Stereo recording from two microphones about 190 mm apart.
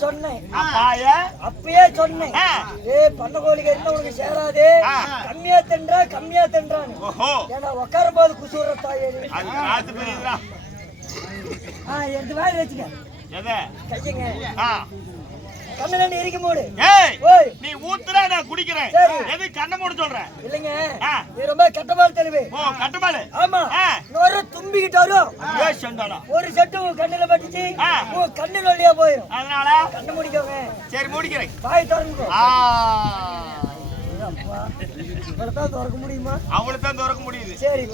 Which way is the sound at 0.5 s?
Centre (ahead or behind).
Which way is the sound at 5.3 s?
15° right (ahead or behind).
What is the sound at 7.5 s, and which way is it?
Speech, 20° right (ahead or behind).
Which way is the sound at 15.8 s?
15° right (ahead or behind).